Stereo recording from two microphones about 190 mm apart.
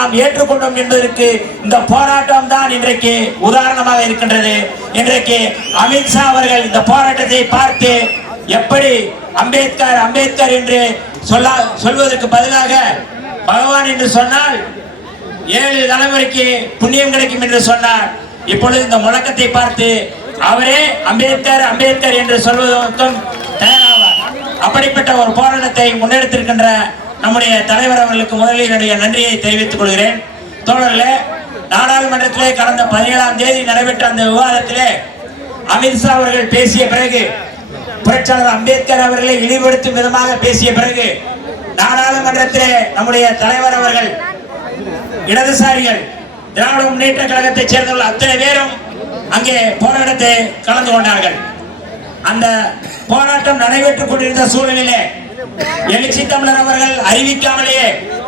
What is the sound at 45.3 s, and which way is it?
A man's voice, 15° left (ahead or behind).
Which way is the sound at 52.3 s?
5° right (ahead or behind).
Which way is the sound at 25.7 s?
5° left (ahead or behind).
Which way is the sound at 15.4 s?
5° left (ahead or behind).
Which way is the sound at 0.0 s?
10° left (ahead or behind).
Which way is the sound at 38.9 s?
10° left (ahead or behind).